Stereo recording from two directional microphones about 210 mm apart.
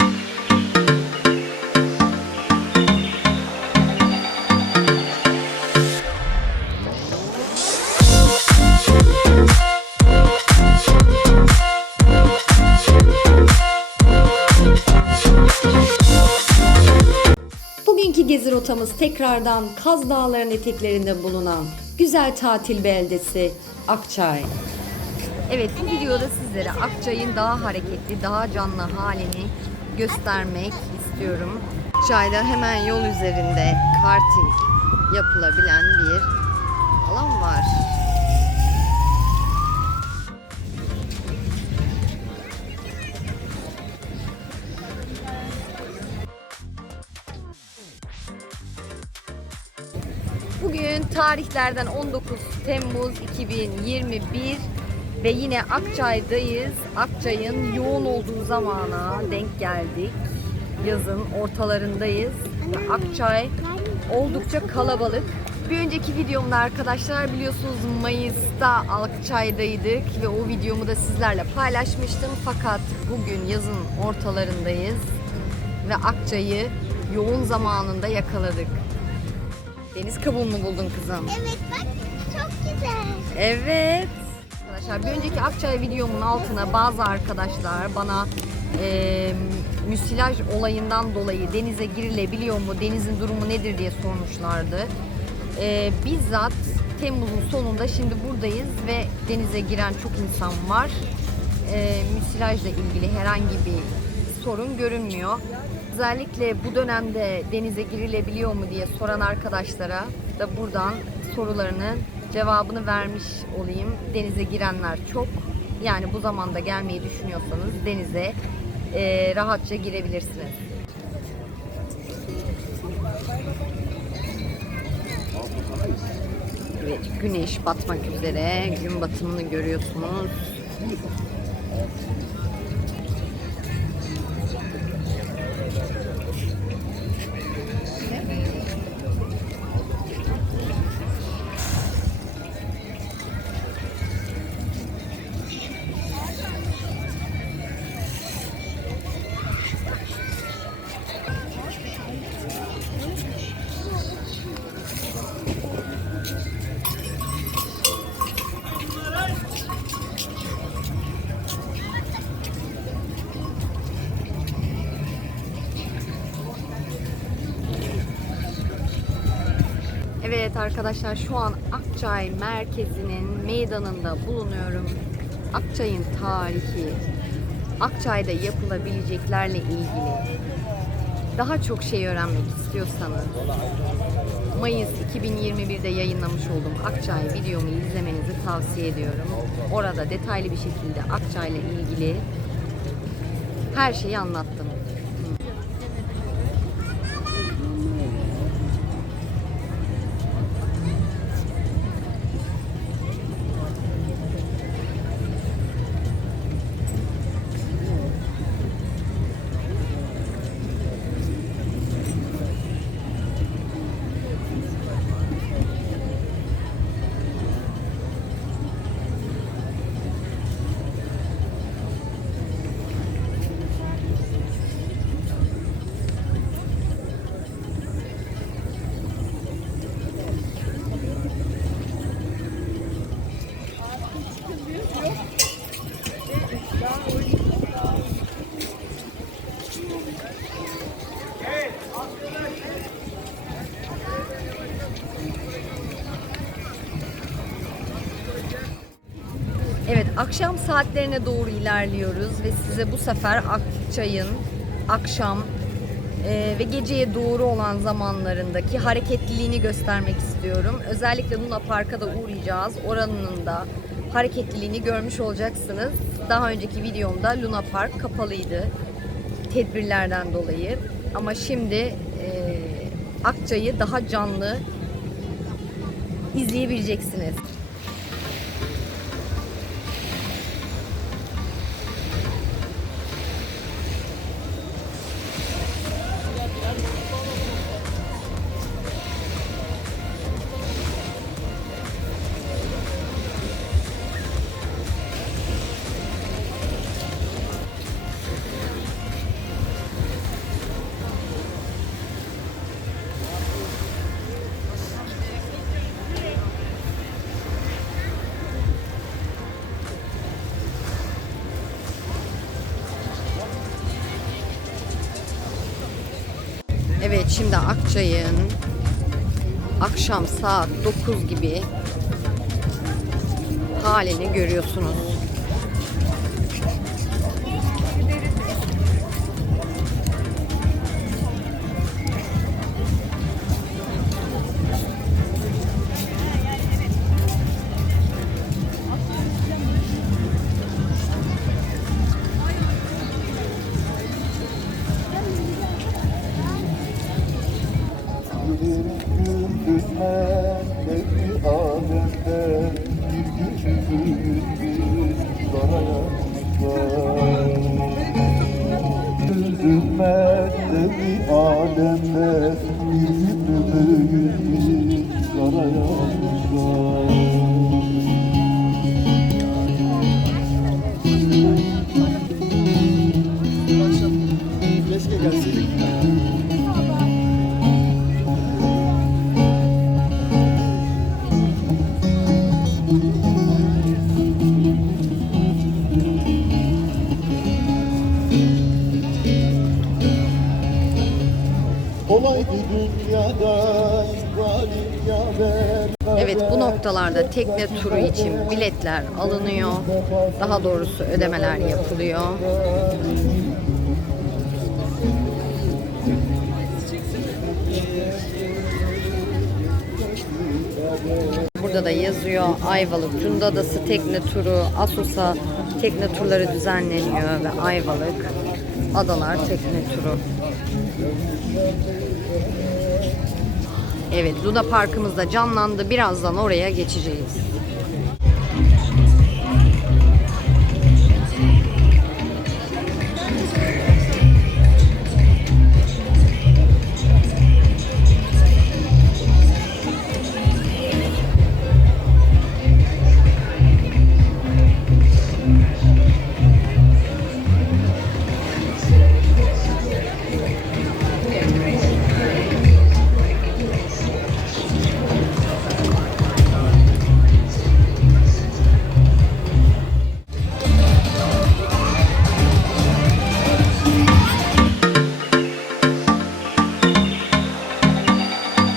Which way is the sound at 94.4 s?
5° right (ahead or behind).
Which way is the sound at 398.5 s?
Centre (ahead or behind).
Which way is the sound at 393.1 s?
35° right (ahead or behind).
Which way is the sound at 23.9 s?
35° left (ahead or behind).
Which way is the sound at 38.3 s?
40° right (ahead or behind).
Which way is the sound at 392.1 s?
40° right (ahead or behind).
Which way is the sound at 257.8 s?
5° right (ahead or behind).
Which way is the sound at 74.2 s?
5° right (ahead or behind).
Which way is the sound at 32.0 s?
Centre (ahead or behind).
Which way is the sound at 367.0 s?
35° right (ahead or behind).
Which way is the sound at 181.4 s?
5° left (ahead or behind).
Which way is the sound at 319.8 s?
Centre (ahead or behind).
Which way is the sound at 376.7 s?
45° right (ahead or behind).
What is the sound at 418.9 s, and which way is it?
Speech, 10° right (ahead or behind).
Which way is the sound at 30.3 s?
Centre (ahead or behind).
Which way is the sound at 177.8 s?
5° left (ahead or behind).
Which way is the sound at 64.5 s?
5° right (ahead or behind).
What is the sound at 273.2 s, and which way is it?
Speech, centre (ahead or behind).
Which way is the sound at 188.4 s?
5° left (ahead or behind).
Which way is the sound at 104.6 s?
5° right (ahead or behind).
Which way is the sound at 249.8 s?
5° right (ahead or behind).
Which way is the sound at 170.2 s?
5° left (ahead or behind).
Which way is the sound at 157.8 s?
35° right (ahead or behind).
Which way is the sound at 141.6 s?
10° right (ahead or behind).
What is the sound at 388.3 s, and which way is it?
Music, 55° right (ahead or behind).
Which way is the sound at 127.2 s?
5° left (ahead or behind).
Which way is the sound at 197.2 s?
10° right (ahead or behind).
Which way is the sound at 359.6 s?
10° right (ahead or behind).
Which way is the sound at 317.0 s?
Centre (ahead or behind).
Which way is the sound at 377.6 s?
25° right (ahead or behind).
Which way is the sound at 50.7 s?
5° right (ahead or behind).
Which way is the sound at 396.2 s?
Centre (ahead or behind).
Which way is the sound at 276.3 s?
Centre (ahead or behind).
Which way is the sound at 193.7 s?
5° left (ahead or behind).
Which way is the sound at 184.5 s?
5° left (ahead or behind).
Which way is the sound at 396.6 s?
Centre (ahead or behind).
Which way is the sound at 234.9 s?
40° right (ahead or behind).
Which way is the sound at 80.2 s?
10° right (ahead or behind).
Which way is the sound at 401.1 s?
5° right (ahead or behind).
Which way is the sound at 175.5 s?
5° left (ahead or behind).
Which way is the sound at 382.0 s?
15° right (ahead or behind).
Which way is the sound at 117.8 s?
5° right (ahead or behind).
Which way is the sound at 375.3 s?
50° right (ahead or behind).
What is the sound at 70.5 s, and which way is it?
Speech, 5° right (ahead or behind).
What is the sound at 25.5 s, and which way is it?
Speech, 5° right (ahead or behind).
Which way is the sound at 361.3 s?
15° right (ahead or behind).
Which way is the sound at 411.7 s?
Centre (ahead or behind).